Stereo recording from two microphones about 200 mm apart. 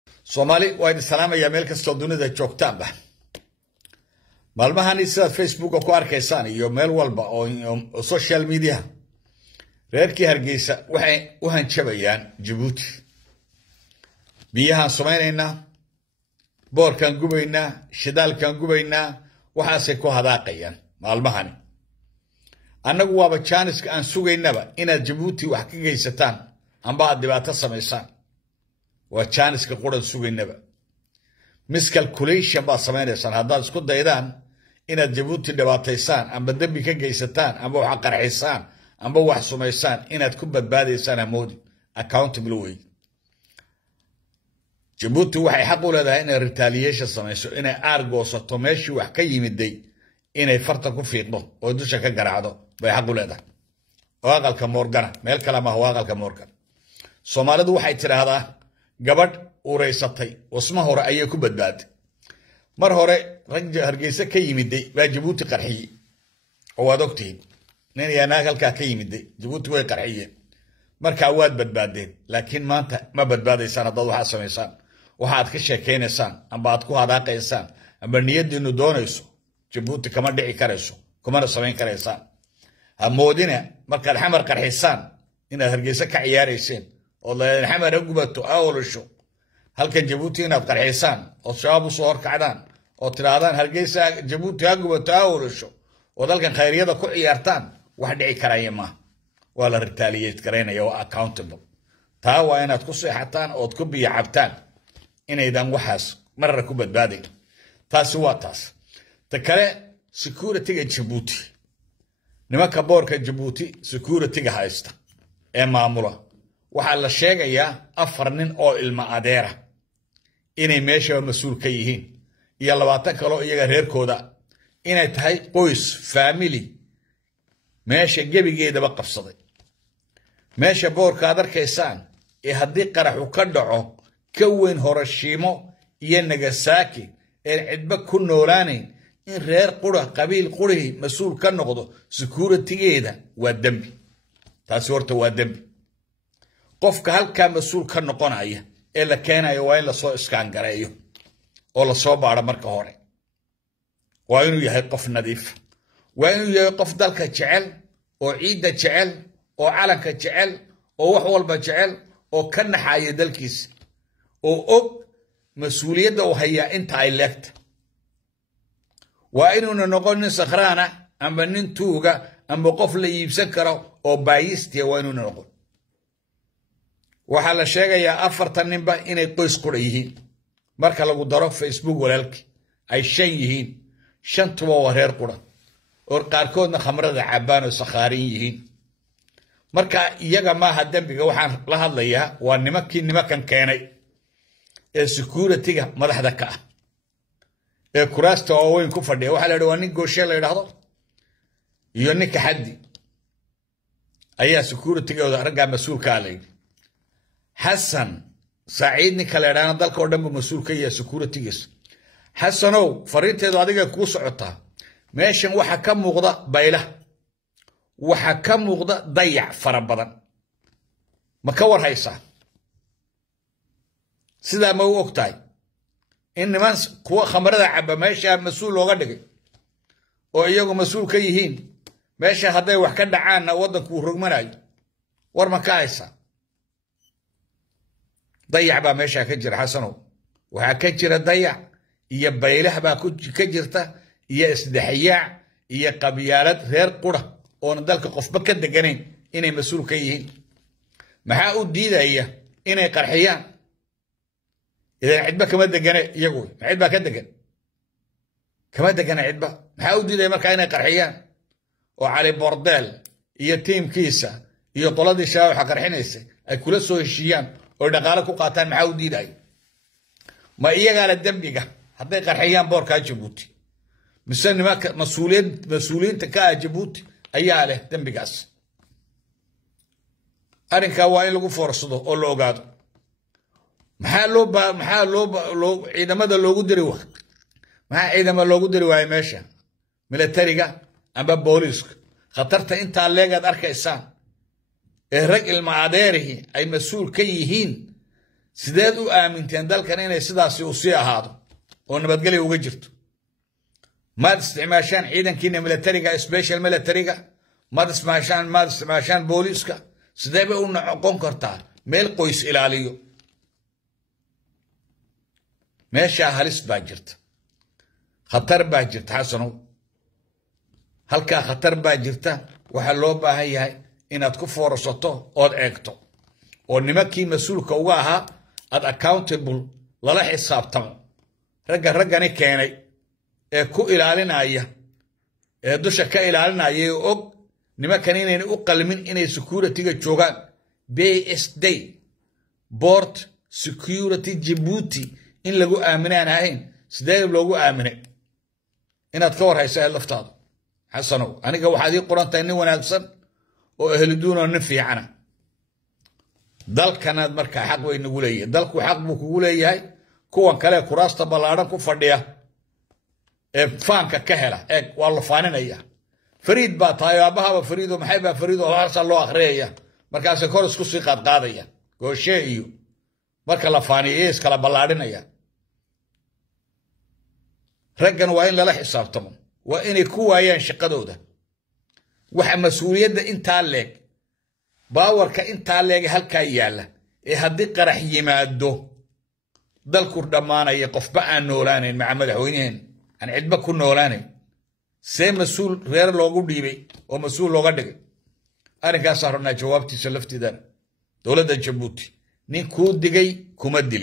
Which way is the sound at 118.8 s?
20° right (ahead or behind).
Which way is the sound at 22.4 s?
20° right (ahead or behind).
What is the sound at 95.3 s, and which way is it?
Speech, 15° right (ahead or behind).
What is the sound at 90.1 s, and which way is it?
A man's voice, 15° right (ahead or behind).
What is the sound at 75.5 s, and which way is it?
A man's voice, 40° left (ahead or behind).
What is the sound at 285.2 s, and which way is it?
A man's voice, 15° right (ahead or behind).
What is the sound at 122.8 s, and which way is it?
A man's voice, 20° right (ahead or behind).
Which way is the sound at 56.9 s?
20° right (ahead or behind).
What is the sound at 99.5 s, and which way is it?
Speech, 15° right (ahead or behind).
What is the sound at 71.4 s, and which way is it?
A man's voice, 15° right (ahead or behind).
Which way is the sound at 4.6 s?
15° right (ahead or behind).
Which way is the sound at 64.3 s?
40° left (ahead or behind).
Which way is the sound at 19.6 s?
20° right (ahead or behind).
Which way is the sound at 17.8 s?
20° right (ahead or behind).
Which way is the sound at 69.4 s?
20° right (ahead or behind).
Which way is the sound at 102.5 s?
15° right (ahead or behind).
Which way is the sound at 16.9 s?
40° left (ahead or behind).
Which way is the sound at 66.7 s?
15° right (ahead or behind).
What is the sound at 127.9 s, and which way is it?
A man's voice, 15° right (ahead or behind).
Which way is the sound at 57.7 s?
20° right (ahead or behind).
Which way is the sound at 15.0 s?
15° right (ahead or behind).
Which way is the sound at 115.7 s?
20° right (ahead or behind).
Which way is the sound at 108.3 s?
40° left (ahead or behind).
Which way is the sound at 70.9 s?
15° right (ahead or behind).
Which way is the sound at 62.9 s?
15° right (ahead or behind).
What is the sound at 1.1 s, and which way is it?
A man's voice, 15° right (ahead or behind).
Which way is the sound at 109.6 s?
20° right (ahead or behind).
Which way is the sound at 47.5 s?
20° right (ahead or behind).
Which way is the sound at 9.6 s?
20° right (ahead or behind).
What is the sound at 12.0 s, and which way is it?
Speech, 20° right (ahead or behind).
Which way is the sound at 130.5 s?
15° right (ahead or behind).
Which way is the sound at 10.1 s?
20° right (ahead or behind).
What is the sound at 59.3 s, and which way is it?
A man's voice, 20° right (ahead or behind).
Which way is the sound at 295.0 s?
15° right (ahead or behind).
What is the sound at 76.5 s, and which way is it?
A man's voice, 15° right (ahead or behind).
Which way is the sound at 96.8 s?
15° right (ahead or behind).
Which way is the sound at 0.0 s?
20° right (ahead or behind).